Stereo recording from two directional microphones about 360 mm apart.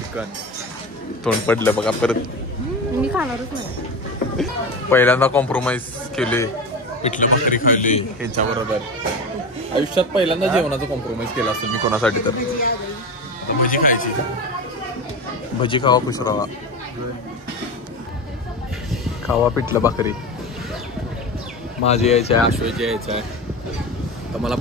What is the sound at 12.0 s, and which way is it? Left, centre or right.
A man's voice, centre.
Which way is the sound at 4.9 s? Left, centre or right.
Centre.